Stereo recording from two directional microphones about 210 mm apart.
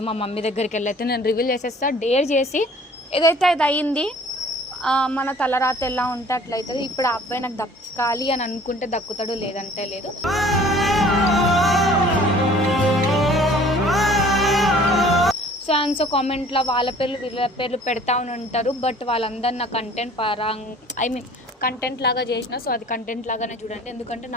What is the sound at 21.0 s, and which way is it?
A woman's voice, 35° left (ahead or behind).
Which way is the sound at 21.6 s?
50° left (ahead or behind).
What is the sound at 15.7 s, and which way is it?
A woman's voice, 25° left (ahead or behind).